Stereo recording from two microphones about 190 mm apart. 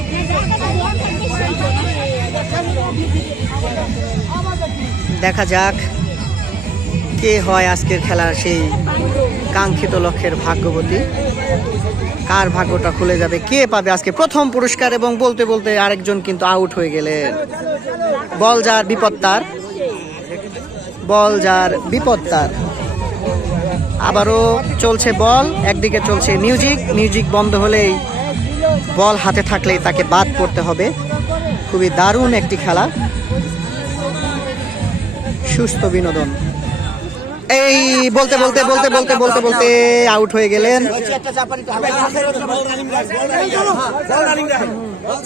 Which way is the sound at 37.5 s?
5° right (ahead or behind).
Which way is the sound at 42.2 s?
30° left (ahead or behind).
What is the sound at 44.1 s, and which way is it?
Speech, 60° left (ahead or behind).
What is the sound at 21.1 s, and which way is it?
A man's voice, 5° left (ahead or behind).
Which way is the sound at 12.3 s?
5° left (ahead or behind).